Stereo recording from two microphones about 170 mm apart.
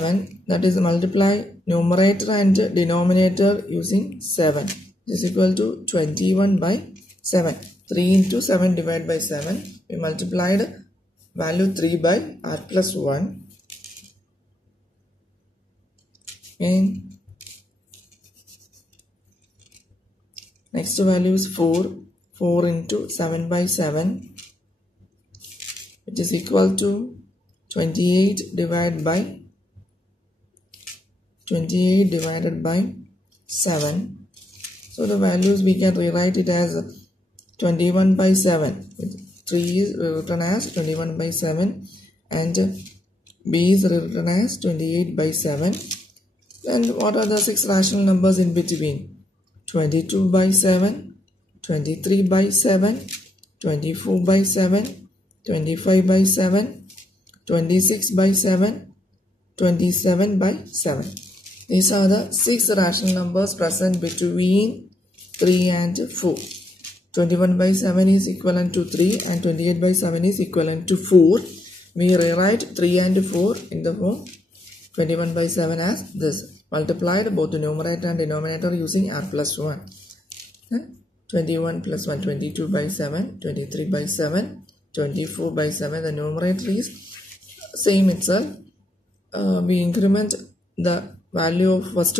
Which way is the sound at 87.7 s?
30° left (ahead or behind).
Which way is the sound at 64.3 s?
30° left (ahead or behind).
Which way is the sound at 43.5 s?
25° left (ahead or behind).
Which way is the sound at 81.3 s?
30° left (ahead or behind).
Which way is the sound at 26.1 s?
30° left (ahead or behind).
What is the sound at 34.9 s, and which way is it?
Speech, 25° left (ahead or behind).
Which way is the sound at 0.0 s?
30° left (ahead or behind).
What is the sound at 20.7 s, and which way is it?
Speech, 30° left (ahead or behind).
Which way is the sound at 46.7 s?
25° left (ahead or behind).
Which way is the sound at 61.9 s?
25° left (ahead or behind).